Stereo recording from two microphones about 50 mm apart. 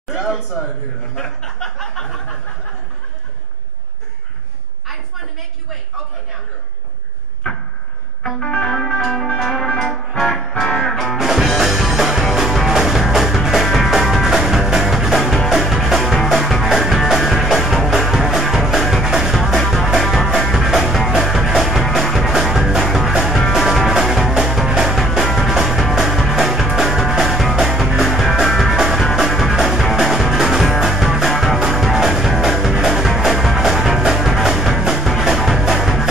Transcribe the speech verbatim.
outside here. I just wanted to make you wait. Okay, now.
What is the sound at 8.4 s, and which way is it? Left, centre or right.
Music, left.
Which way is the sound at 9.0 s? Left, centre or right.
Centre.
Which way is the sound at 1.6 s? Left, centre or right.
Centre.